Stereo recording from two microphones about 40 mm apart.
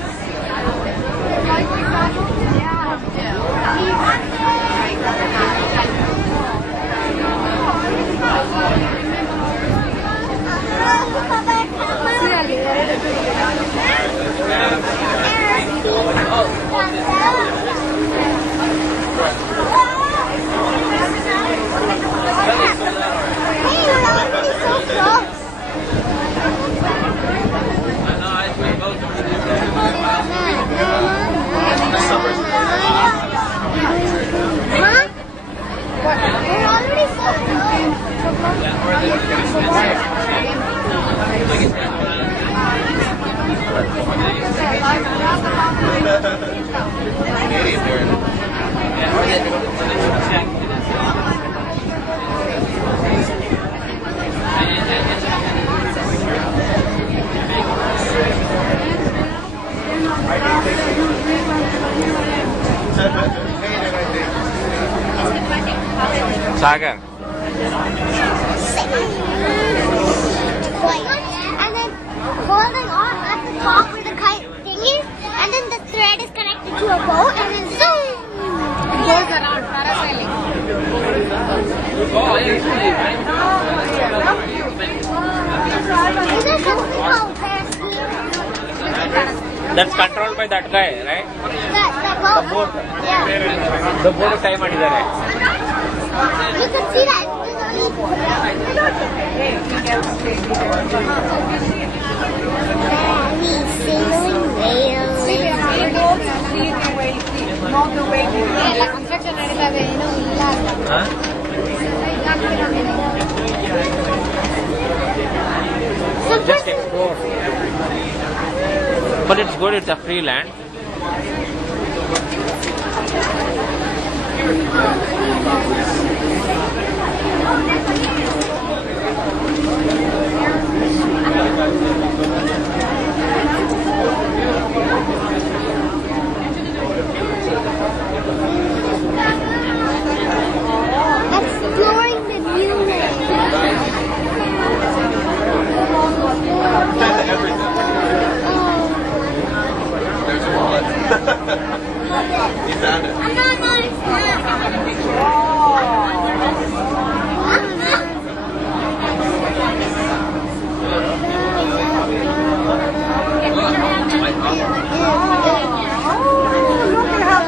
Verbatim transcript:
Saga. And then holding on at the top where the kite thing is, and then the thread is connected to a boat, and then zoom! It goes around, parasailing. Oh, yeah. Is there something called parasail? That's controlled by that guy, right? The, the boat. The boat. Yeah. The boat is time on there, right? You can see that. Just explore. But it's good, it's a free land. Exploring the new land. There's one. You found it. I'm not going to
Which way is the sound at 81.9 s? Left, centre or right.
Left.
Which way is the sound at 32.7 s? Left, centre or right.
Centre.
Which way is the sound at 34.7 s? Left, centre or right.
Left.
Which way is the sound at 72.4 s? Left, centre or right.
Left.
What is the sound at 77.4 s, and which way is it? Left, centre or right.
Children playing, left.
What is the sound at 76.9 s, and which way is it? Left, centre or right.
Speech, left.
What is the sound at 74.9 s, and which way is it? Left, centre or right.
Children playing, left.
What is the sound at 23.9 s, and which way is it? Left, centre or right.
Chatter, left.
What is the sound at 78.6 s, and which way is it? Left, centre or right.
Chatter, left.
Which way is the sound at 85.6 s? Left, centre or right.
Left.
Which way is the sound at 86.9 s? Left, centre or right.
Left.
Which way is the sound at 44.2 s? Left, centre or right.
Left.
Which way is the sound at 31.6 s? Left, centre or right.
Left.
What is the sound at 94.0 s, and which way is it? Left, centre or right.
Speech, right.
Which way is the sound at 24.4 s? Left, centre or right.
Left.